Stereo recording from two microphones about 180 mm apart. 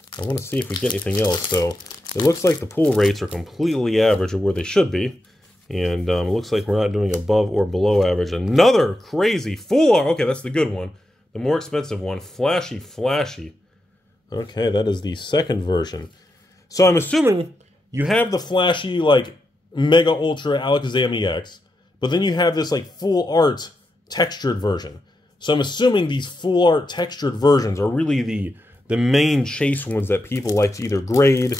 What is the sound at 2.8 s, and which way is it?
Speech, 5° left (ahead or behind).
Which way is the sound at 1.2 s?
20° left (ahead or behind).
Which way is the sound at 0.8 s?
5° left (ahead or behind).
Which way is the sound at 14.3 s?
25° left (ahead or behind).